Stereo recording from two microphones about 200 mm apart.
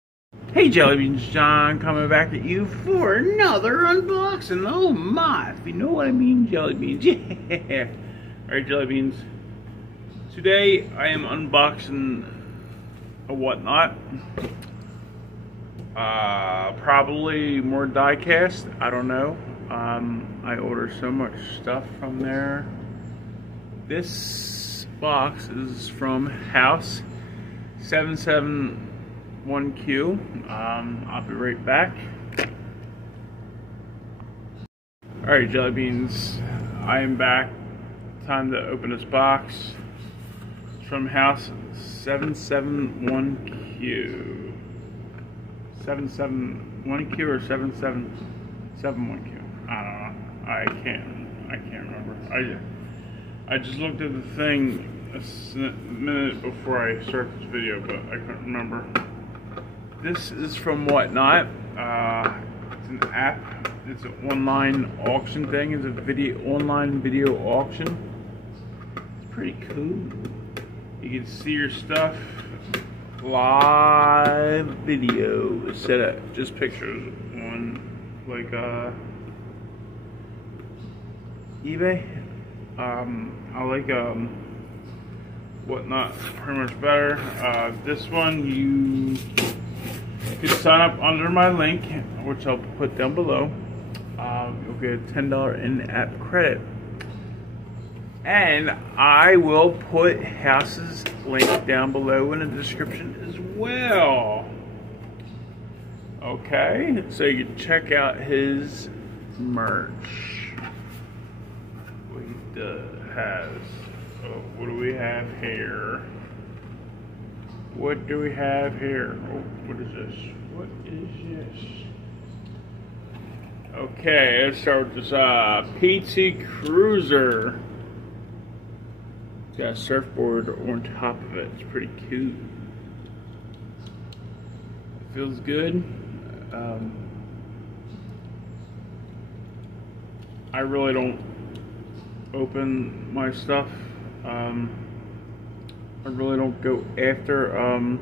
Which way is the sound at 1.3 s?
5° left (ahead or behind).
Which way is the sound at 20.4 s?
5° left (ahead or behind).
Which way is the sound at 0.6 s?
60° right (ahead or behind).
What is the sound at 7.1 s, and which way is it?
Speech, 55° right (ahead or behind).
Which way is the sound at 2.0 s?
55° right (ahead or behind).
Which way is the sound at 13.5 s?
10° left (ahead or behind).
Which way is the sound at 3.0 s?
Centre (ahead or behind).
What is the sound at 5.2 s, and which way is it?
Speech, 5° left (ahead or behind).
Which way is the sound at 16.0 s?
Centre (ahead or behind).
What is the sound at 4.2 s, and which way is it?
Speech, 60° right (ahead or behind).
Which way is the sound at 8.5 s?
Centre (ahead or behind).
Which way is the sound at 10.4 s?
Centre (ahead or behind).